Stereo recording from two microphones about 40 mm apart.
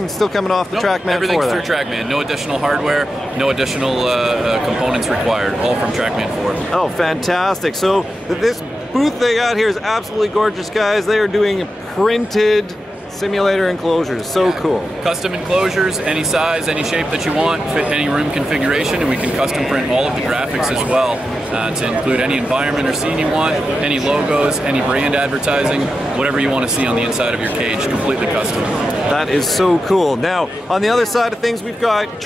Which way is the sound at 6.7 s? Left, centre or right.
Centre.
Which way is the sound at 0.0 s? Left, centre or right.
Centre.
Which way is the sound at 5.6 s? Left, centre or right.
Right.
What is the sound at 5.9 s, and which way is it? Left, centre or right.
Speech, centre.